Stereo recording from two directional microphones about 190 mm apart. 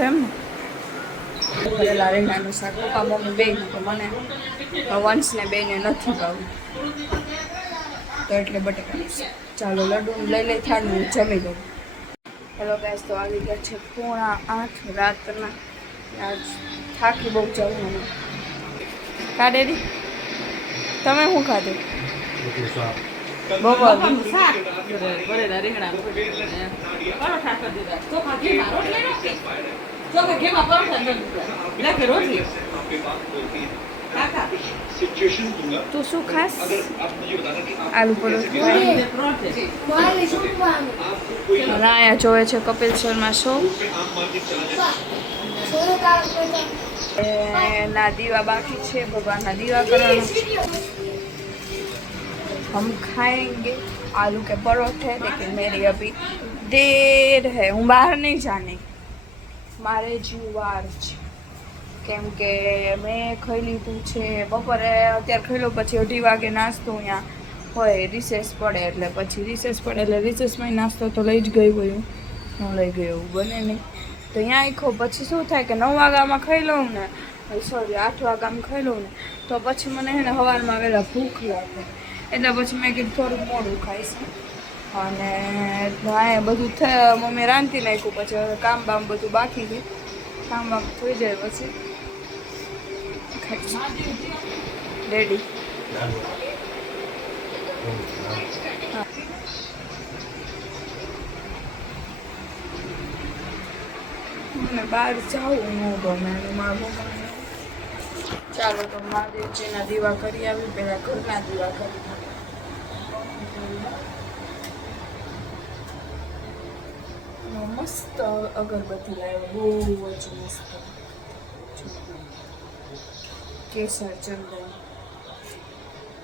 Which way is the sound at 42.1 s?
20° right (ahead or behind).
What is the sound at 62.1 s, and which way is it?
Speech, 30° right (ahead or behind).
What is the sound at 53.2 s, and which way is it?
A woman's voice, 10° right (ahead or behind).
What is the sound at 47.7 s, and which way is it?
Speech, centre (ahead or behind).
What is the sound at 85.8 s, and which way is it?
A woman's voice, 10° right (ahead or behind).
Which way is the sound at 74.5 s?
15° right (ahead or behind).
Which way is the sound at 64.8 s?
15° right (ahead or behind).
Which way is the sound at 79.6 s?
5° right (ahead or behind).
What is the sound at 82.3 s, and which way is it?
A woman's voice, 5° right (ahead or behind).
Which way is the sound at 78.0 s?
15° right (ahead or behind).